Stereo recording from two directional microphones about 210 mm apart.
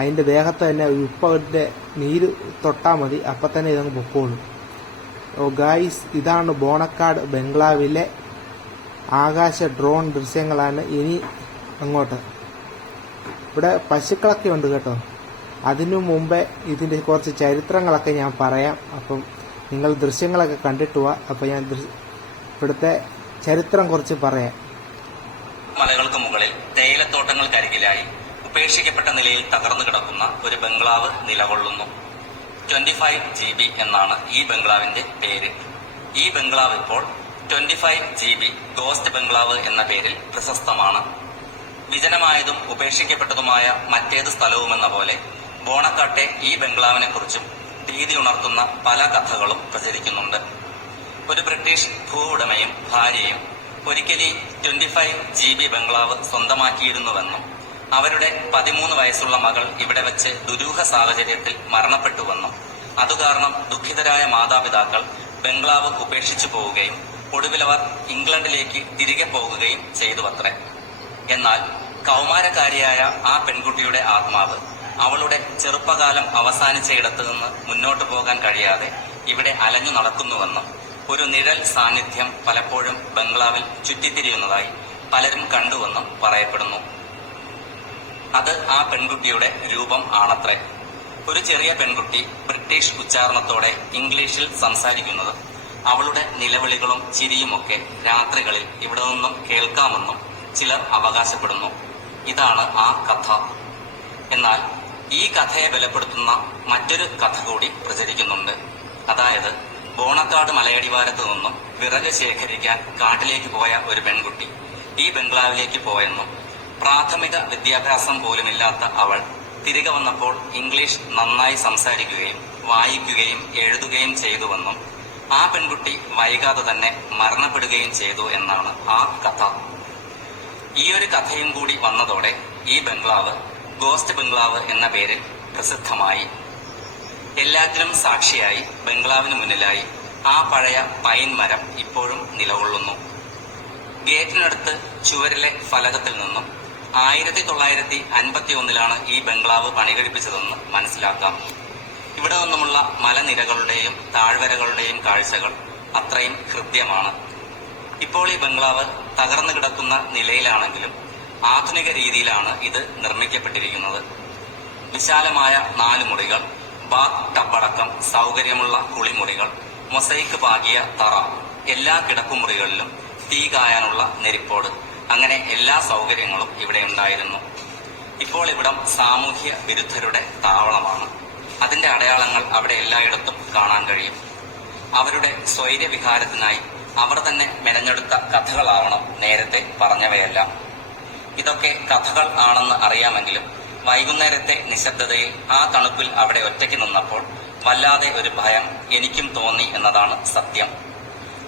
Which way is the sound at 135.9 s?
30° left (ahead or behind).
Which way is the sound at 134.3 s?
30° left (ahead or behind).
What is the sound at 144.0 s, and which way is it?
A man's voice, 30° left (ahead or behind).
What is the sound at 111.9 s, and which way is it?
A man's voice, 30° left (ahead or behind).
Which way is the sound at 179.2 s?
30° left (ahead or behind).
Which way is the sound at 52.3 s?
30° left (ahead or behind).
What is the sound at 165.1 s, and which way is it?
A man's voice, 30° left (ahead or behind).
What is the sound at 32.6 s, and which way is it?
A man's voice, 30° left (ahead or behind).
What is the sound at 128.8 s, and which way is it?
A man's voice, 30° left (ahead or behind).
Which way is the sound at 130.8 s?
30° left (ahead or behind).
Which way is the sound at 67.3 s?
30° left (ahead or behind).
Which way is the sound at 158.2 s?
35° left (ahead or behind).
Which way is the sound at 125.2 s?
30° left (ahead or behind).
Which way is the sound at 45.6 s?
30° left (ahead or behind).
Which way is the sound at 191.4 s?
30° left (ahead or behind).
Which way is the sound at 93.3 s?
30° left (ahead or behind).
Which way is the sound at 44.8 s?
30° left (ahead or behind).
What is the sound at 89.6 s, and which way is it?
A man's voice, 30° left (ahead or behind).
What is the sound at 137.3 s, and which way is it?
A man's voice, 30° left (ahead or behind).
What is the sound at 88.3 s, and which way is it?
A man's voice, 30° left (ahead or behind).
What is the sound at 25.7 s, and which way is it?
A man's voice, 30° left (ahead or behind).